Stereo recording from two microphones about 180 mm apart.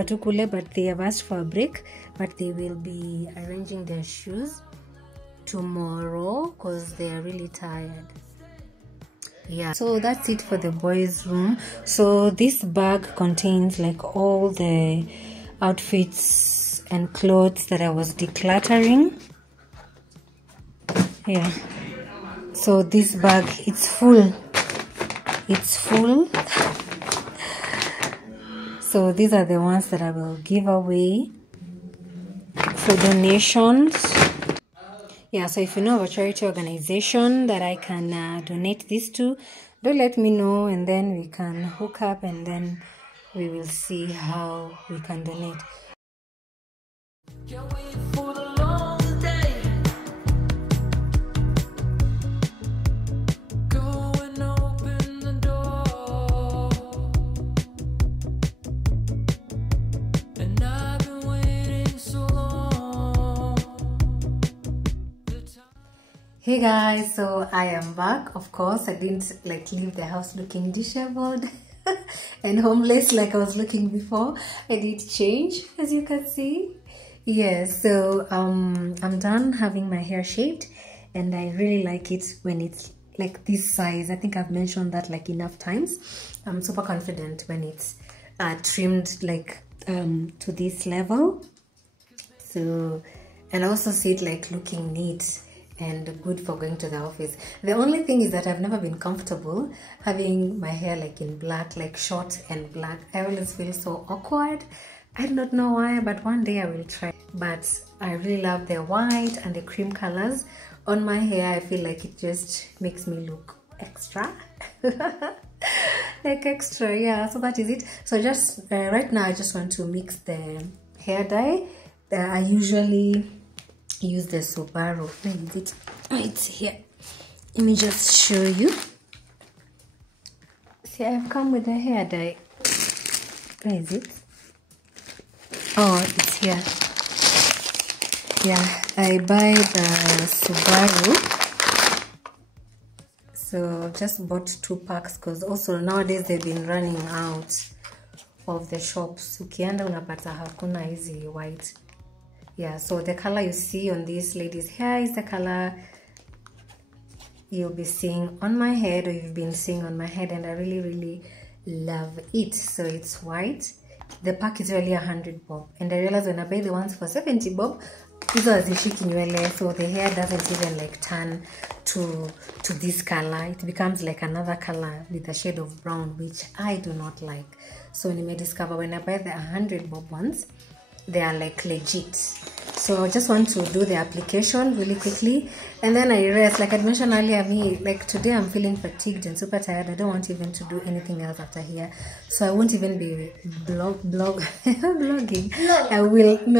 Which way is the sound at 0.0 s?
10° right (ahead or behind).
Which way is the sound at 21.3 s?
10° right (ahead or behind).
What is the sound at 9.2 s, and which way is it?
Speech, 15° right (ahead or behind).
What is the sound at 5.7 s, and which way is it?
Speech, 15° right (ahead or behind).